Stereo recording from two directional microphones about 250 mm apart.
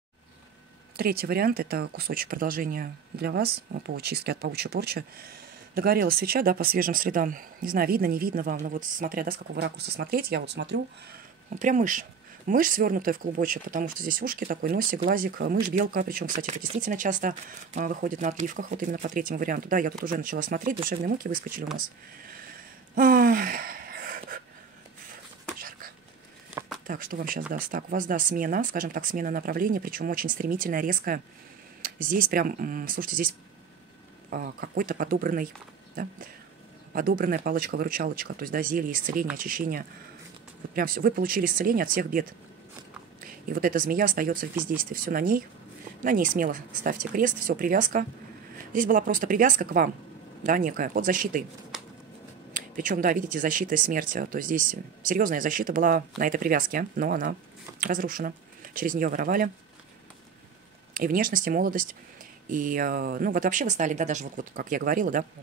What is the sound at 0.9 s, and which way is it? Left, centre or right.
Speech, right.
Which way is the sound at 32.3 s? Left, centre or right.
Right.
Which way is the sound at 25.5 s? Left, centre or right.
Right.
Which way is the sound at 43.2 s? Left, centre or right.
Right.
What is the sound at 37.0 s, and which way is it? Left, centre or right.
Speech, right.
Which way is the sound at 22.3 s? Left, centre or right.
Right.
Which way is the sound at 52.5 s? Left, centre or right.
Right.